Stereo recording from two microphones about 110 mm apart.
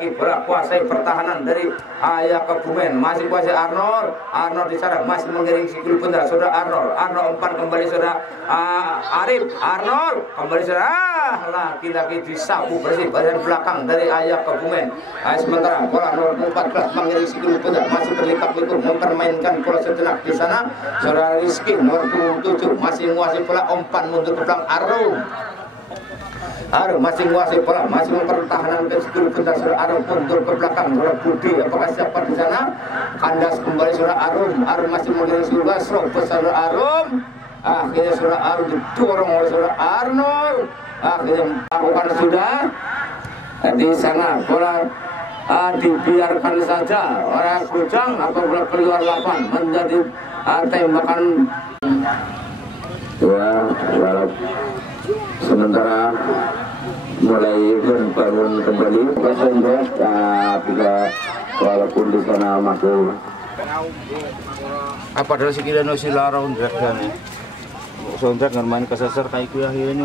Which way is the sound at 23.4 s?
35° left (ahead or behind).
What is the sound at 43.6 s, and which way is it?
A man's voice, 30° left (ahead or behind).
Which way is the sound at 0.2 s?
25° left (ahead or behind).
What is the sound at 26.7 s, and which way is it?
A man's voice, 30° left (ahead or behind).